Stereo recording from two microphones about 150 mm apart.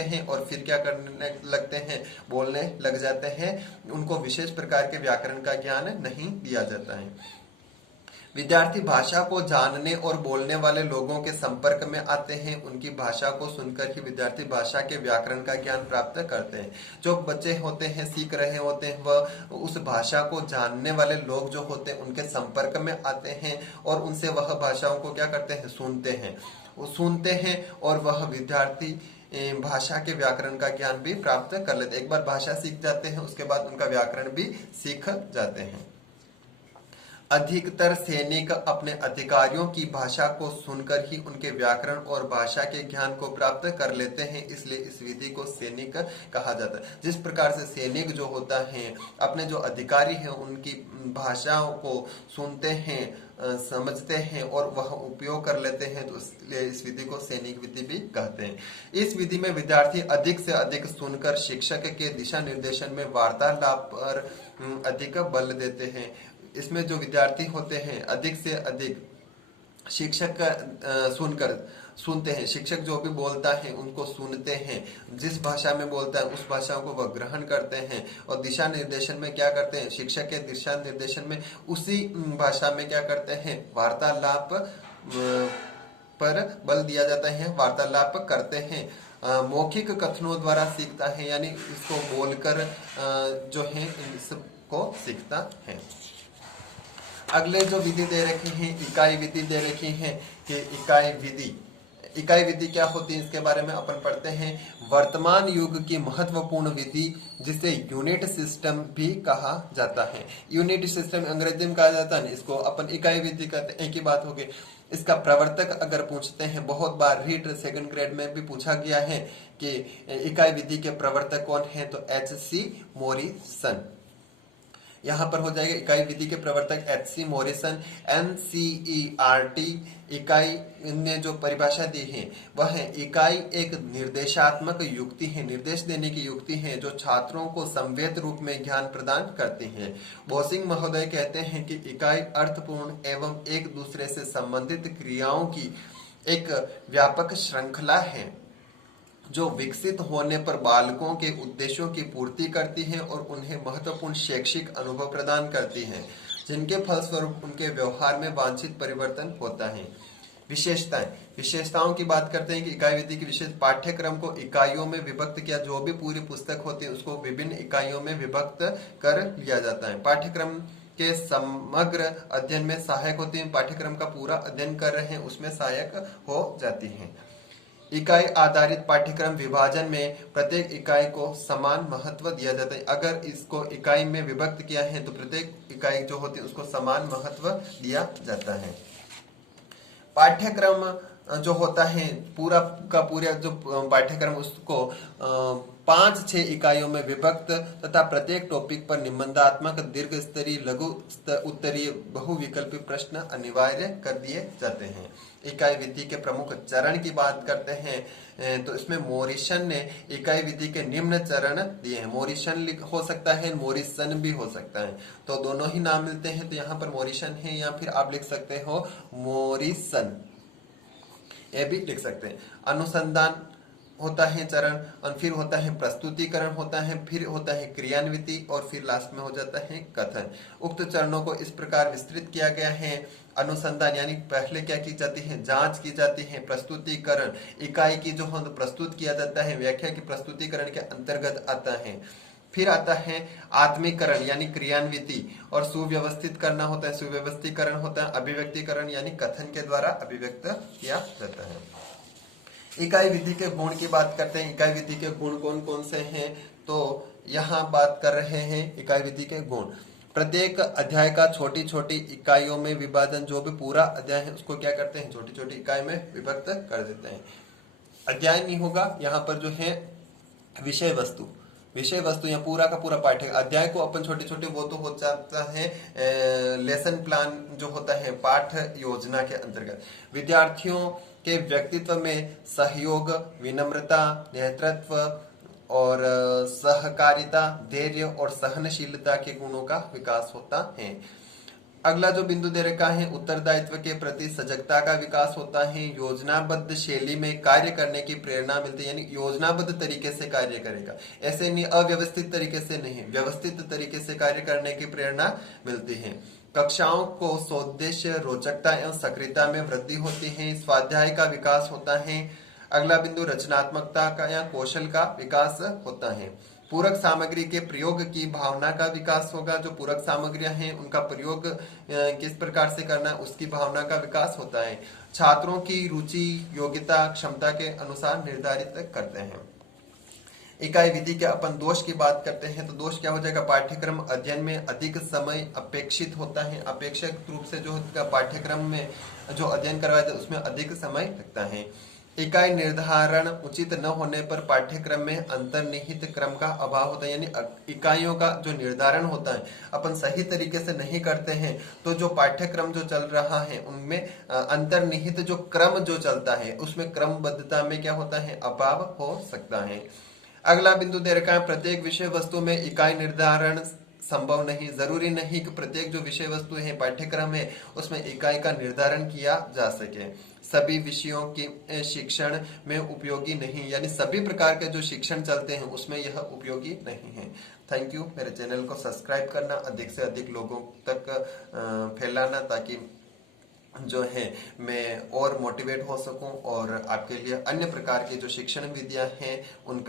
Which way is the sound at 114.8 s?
35° right (ahead or behind).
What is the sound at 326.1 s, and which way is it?
A man's voice, 30° right (ahead or behind).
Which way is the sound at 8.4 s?
30° right (ahead or behind).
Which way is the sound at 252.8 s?
20° right (ahead or behind).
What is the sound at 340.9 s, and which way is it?
A man's voice, 25° right (ahead or behind).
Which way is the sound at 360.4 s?
30° right (ahead or behind).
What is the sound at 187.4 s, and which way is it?
A man's voice, 20° right (ahead or behind).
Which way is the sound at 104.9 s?
35° right (ahead or behind).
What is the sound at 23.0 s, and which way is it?
A man's voice, 25° right (ahead or behind).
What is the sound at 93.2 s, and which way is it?
A man's voice, 35° right (ahead or behind).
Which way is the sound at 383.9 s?
25° right (ahead or behind).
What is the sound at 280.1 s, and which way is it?
A man's voice, 40° right (ahead or behind).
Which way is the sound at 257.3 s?
30° right (ahead or behind).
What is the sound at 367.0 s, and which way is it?
A man's voice, 25° right (ahead or behind).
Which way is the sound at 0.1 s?
30° right (ahead or behind).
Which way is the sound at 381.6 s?
25° right (ahead or behind).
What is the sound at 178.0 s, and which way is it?
A man's voice, 30° right (ahead or behind).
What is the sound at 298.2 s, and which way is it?
A man's voice, 30° right (ahead or behind).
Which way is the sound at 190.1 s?
20° right (ahead or behind).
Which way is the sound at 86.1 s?
30° right (ahead or behind).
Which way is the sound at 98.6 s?
30° right (ahead or behind).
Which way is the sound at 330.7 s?
25° right (ahead or behind).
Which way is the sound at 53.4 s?
30° right (ahead or behind).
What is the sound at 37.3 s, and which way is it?
A man's voice, 30° right (ahead or behind).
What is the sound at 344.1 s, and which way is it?
A man's voice, 30° right (ahead or behind).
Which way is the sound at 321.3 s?
30° right (ahead or behind).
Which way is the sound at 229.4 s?
30° right (ahead or behind).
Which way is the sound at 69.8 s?
30° right (ahead or behind).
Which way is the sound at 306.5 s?
35° right (ahead or behind).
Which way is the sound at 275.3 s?
25° right (ahead or behind).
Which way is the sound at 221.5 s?
35° right (ahead or behind).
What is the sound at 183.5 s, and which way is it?
A man's voice, 30° right (ahead or behind).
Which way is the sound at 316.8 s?
30° right (ahead or behind).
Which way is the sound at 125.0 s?
35° right (ahead or behind).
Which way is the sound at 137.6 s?
30° right (ahead or behind).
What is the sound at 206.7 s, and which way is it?
A man's voice, 30° right (ahead or behind).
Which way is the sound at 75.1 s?
25° right (ahead or behind).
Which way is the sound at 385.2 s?
25° right (ahead or behind).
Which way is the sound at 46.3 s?
30° right (ahead or behind).